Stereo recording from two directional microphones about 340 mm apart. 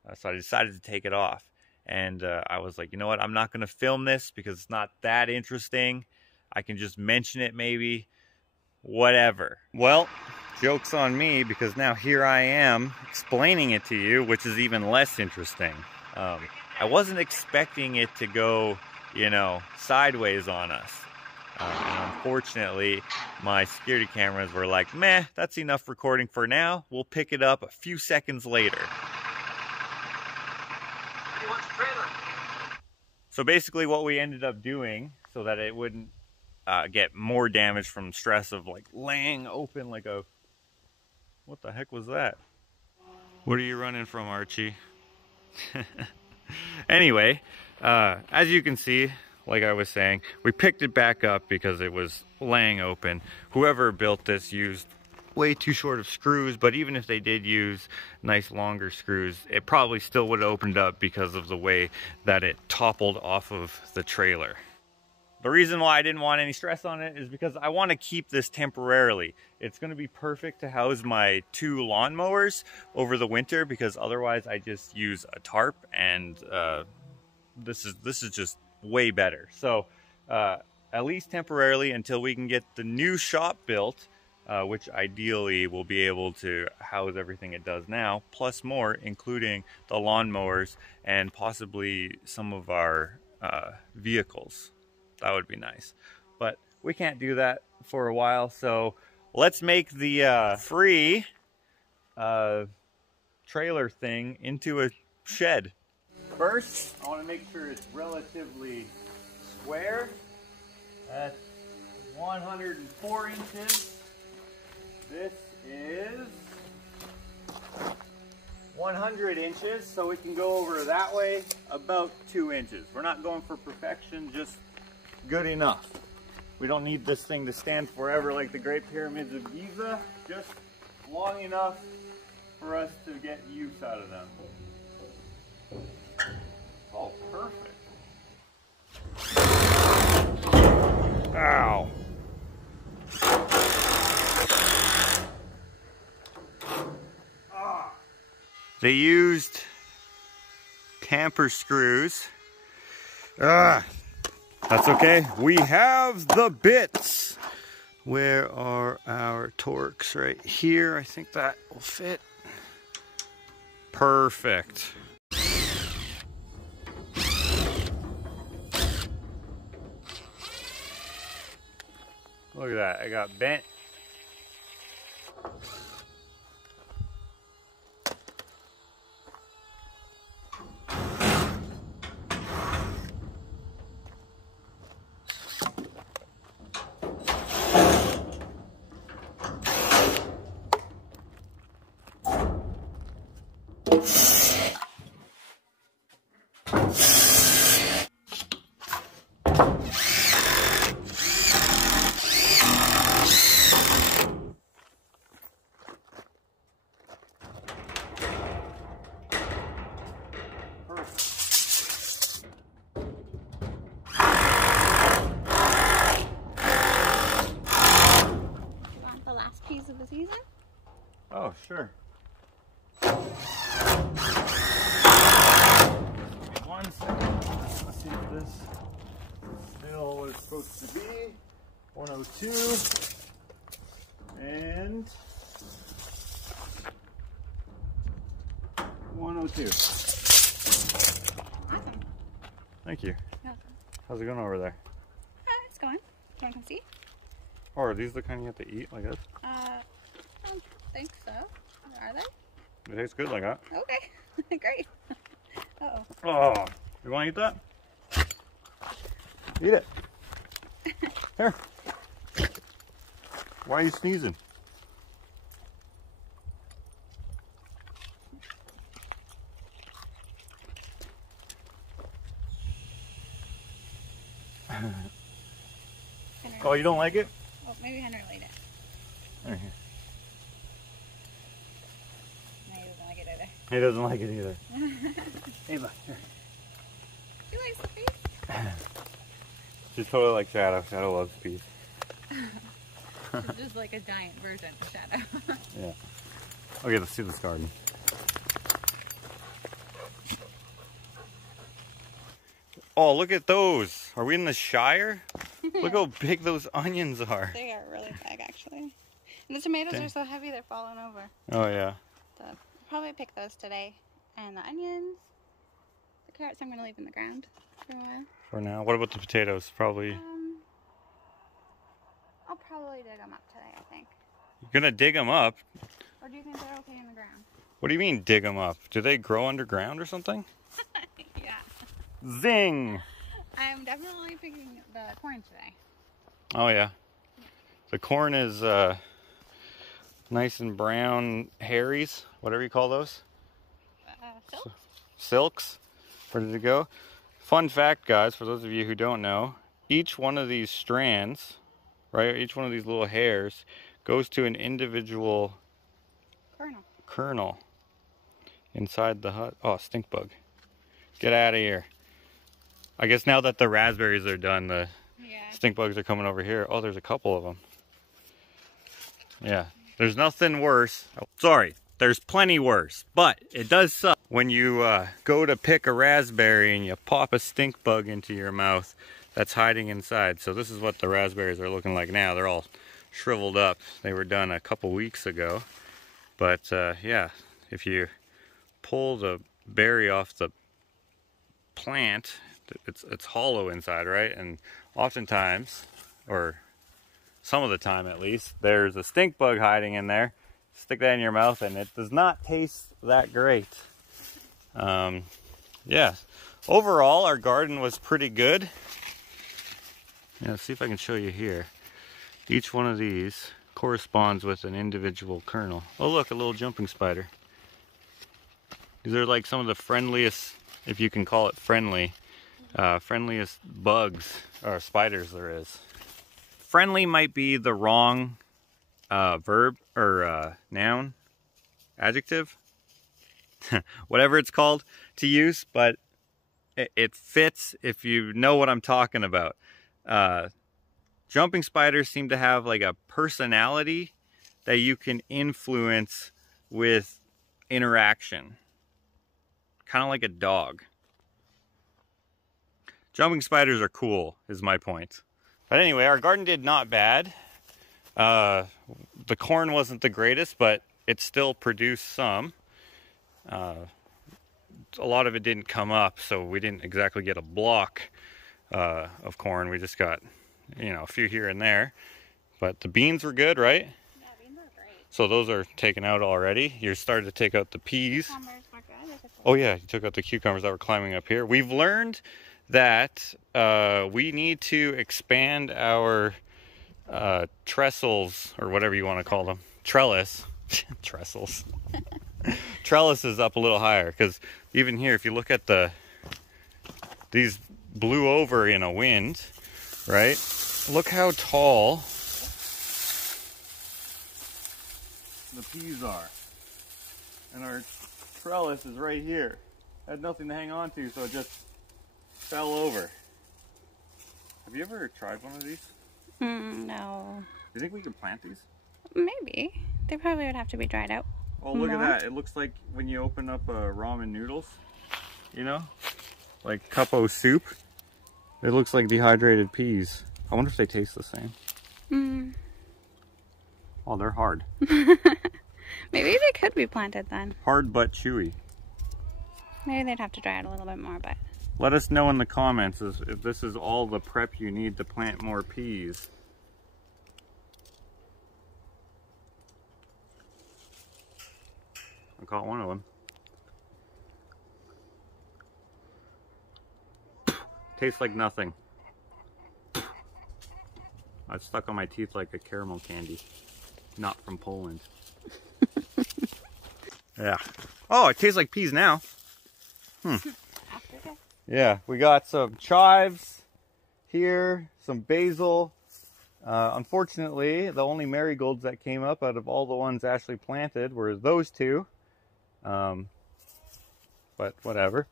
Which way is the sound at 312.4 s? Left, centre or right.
Right.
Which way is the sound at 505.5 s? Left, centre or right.
Centre.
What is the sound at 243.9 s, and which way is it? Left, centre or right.
Speech, centre.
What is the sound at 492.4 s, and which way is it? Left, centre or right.
Speech, centre.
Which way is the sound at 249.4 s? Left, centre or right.
Right.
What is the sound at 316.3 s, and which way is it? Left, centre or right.
Speech, right.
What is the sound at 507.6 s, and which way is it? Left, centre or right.
Speech, centre.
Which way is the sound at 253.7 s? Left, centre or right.
Right.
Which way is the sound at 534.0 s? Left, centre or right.
Centre.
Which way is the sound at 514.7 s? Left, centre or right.
Centre.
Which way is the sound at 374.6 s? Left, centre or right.
Centre.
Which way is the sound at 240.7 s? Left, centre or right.
Centre.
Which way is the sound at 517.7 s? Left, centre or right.
Centre.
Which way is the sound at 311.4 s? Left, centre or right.
Centre.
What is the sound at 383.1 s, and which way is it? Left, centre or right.
Speech, centre.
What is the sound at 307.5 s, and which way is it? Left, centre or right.
Speech, right.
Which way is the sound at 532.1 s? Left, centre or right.
Centre.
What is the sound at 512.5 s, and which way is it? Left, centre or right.
Speech, centre.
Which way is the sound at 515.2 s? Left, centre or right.
Centre.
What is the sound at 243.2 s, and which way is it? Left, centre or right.
Clip-clop, centre.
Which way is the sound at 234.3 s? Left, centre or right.
Centre.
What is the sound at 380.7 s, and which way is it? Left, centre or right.
Speech, left.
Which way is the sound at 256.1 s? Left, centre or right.
Centre.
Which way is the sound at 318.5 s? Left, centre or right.
Centre.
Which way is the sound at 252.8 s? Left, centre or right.
Centre.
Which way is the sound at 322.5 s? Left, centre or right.
Centre.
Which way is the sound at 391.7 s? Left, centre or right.
Centre.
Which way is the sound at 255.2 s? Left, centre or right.
Centre.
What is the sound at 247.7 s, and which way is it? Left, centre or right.
Speech, centre.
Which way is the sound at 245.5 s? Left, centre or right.
Right.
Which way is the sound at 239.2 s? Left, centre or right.
Centre.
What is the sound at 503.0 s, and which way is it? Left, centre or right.
Crushing, centre.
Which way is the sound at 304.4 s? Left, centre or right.
Centre.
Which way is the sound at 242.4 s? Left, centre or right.
Centre.